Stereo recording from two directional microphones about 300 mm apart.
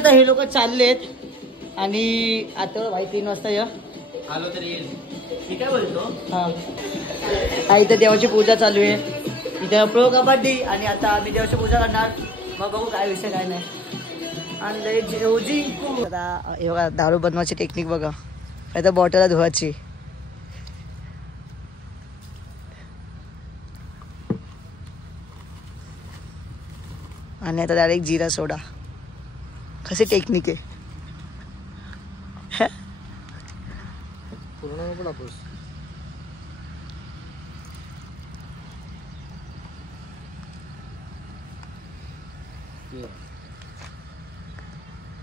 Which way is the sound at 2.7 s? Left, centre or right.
Centre.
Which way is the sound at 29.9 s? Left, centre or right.
Centre.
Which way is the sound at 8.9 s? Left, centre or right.
Centre.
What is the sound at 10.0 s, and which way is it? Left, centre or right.
Speech, centre.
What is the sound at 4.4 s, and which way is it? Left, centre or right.
A woman's voice, centre.